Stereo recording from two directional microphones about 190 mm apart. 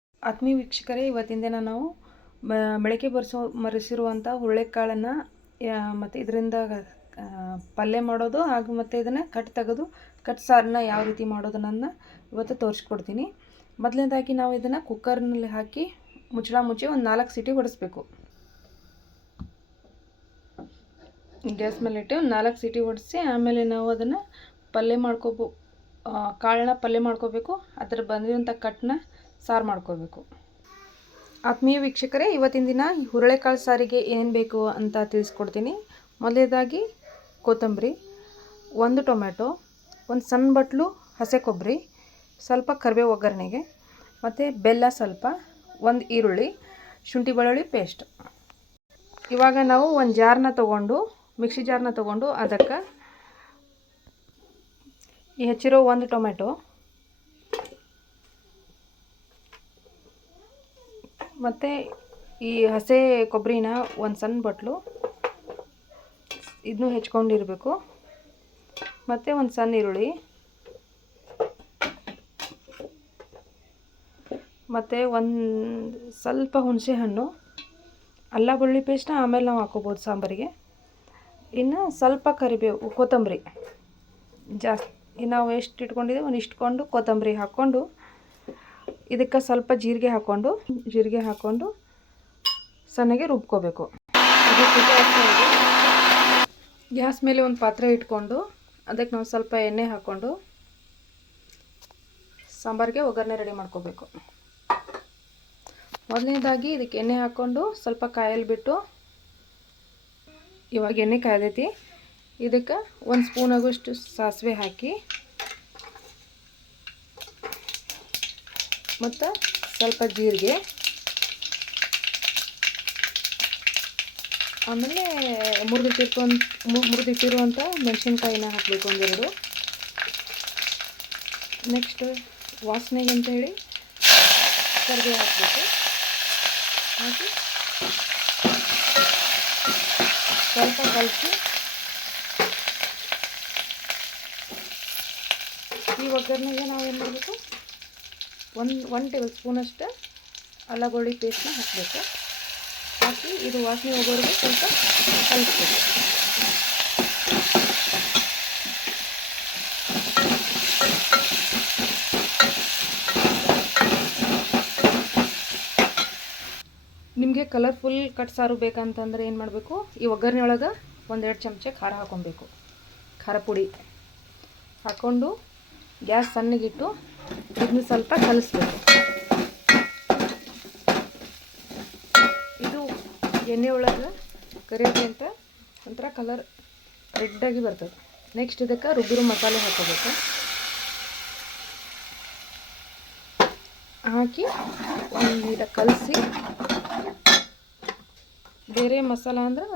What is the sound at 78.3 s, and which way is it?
Speech, centre (ahead or behind).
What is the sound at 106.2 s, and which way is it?
Speech, 25° left (ahead or behind).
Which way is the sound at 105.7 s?
10° left (ahead or behind).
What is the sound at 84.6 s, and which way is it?
Speech, 5° right (ahead or behind).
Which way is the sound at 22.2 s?
5° left (ahead or behind).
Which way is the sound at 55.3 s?
5° left (ahead or behind).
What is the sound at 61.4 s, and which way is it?
Speech, centre (ahead or behind).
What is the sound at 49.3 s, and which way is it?
Speech, 15° left (ahead or behind).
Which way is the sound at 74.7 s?
5° left (ahead or behind).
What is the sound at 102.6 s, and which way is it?
Speech, 20° left (ahead or behind).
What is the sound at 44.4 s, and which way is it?
Speech, 15° left (ahead or behind).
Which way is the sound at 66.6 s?
Centre (ahead or behind).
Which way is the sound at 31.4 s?
15° left (ahead or behind).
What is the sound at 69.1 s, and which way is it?
Speech, centre (ahead or behind).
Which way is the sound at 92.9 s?
5° left (ahead or behind).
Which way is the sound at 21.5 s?
Centre (ahead or behind).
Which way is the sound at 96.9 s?
20° left (ahead or behind).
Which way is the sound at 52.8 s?
5° right (ahead or behind).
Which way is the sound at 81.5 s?
5° right (ahead or behind).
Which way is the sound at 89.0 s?
5° right (ahead or behind).